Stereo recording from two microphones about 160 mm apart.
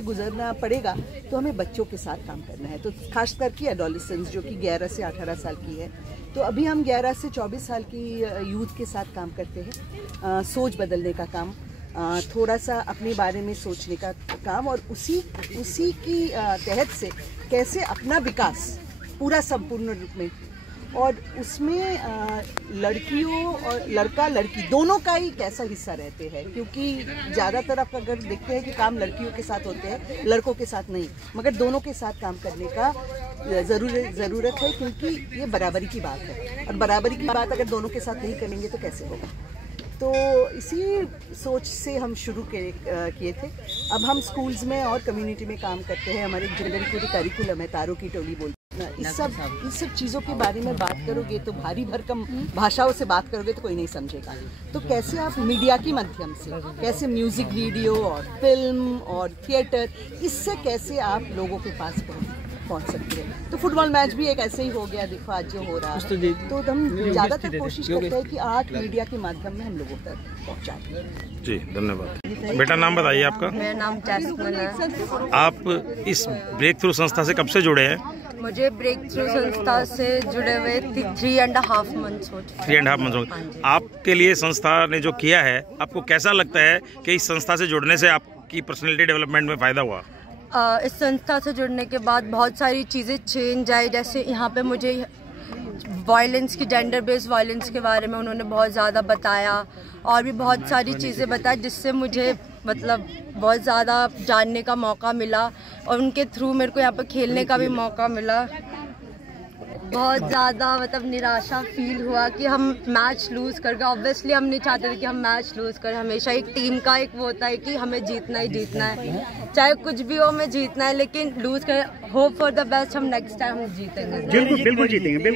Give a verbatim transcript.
गुजरना पड़ेगा, तो हमें बच्चों के साथ काम करना है, तो खास करके एडोलेसेंस जो कि ग्यारह से अठारह साल की है। तो अभी हम ग्यारह से चौबीस साल की यूथ के साथ काम करते हैं। आ, सोच बदलने का काम, आ, थोड़ा सा अपने बारे में सोचने का काम, और उसी उसी की तहत से कैसे अपना विकास पूरा संपूर्ण रूप में, और उसमें आ, लड़कियों और लड़का लड़की दोनों का ही कैसा हिस्सा रहते हैं, क्योंकि ज़्यादातर आप अगर देखते हैं कि काम लड़कियों के साथ होते हैं, लड़कों के साथ नहीं, मगर दोनों के साथ काम करने का ज़रूरत ज़रूरत है, क्योंकि ये बराबरी की बात है, और बराबरी की बात अगर दोनों के साथ नहीं करेंगे तो कैसे होगा। तो इसी सोच से हम शुरू किए थे। अब हम स्कूल्स में और कम्युनिटी में काम करते हैं। हमारे जनरल पूरी करिकुलम है, तारों की टोली बोलते हैं। इस सब इस सब चीज़ों के बारे में बात करोगे तो भारी भरकम भाषाओं से बात करोगे तो कोई नहीं समझेगा। तो कैसे आप मीडिया के माध्यम से, कैसे म्यूज़िक वीडियो और फिल्म और थिएटर, इससे कैसे आप लोगों के पास पहुँच पहुँच सकते हैं। तो फुटबॉल मैच भी एक ऐसे ही हो गया, देखो आज जो हो रहा है। तो हम ज़्यादातर कोशिश करते हैं कि आर्ट मीडिया के माध्यम में हम लोगों तक पहुँचाएं। जी धन्यवाद। बेटा नाम बताइए आपका? मेरा नाम जासमिन है। आप इस ब्रेक थ्रू संस्था से कब से जुड़े हैं? मुझे ब्रेक थ्रू संस्था से जुड़े हुए थ्री एंड हाफ मंथ्स हो थ्री एंड हाफ मंथ्स हो आपके लिए संस्था ने जो किया है, आपको कैसा लगता है कि इस संस्था से जुड़ने से आपकी पर्सनैलिटी डेवलपमेंट में फ़ायदा हुआ? आ, इस संस्था से जुड़ने के बाद बहुत सारी चीज़ें चेंज आई। जैसे यहाँ पे मुझे वायलेंस की, जेंडर बेस्ड वायलेंस के बारे में उन्होंने बहुत ज़्यादा बताया, और भी बहुत सारी चीज़ें बताई, जिससे मुझे मतलब बहुत ज़्यादा जानने का मौका मिला, और उनके थ्रू मेरे को यहाँ पर खेलने का भी मौका मिला। बहुत ज़्यादा मतलब निराशा फील हुआ कि हम मैच लूज़ कर गए। ऑब्वियसली हम नहीं चाहते थे कि हम मैच लूज़ करें। हमेशा एक टीम का एक वो होता है कि हमें जीतना ही जीतना है, चाहे कुछ भी हो हमें जीतना है, लेकिन लूज़ कर, होप फॉर द बेस्ट, हम नेक्स्ट टाइम हम जीतेंगे। बिल्कुल बिल्कुल जीतेंगे।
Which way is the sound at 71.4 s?
15° left (ahead or behind).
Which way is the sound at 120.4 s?
20° left (ahead or behind).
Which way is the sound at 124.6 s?
70° left (ahead or behind).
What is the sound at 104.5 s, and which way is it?
Speech, 25° left (ahead or behind).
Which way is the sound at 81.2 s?
20° left (ahead or behind).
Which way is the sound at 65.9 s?
40° left (ahead or behind).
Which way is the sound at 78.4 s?
15° left (ahead or behind).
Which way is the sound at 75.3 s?
Centre (ahead or behind).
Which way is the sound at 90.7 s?
25° left (ahead or behind).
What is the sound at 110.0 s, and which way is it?
Speech, 10° right (ahead or behind).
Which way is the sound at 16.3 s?
25° left (ahead or behind).